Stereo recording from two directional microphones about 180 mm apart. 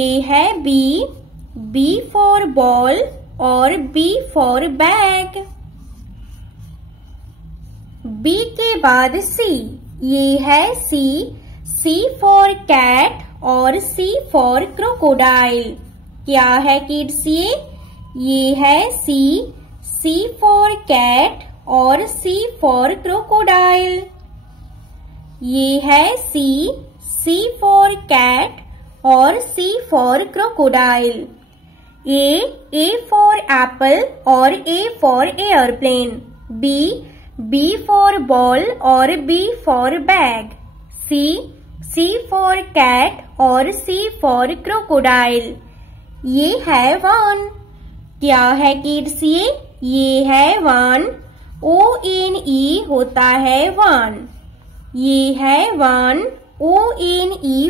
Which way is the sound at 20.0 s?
25° right (ahead or behind).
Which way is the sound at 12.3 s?
40° right (ahead or behind).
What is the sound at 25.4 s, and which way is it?
Speech, 25° right (ahead or behind).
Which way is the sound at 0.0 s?
35° right (ahead or behind).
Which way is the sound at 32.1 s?
10° right (ahead or behind).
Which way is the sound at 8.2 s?
25° right (ahead or behind).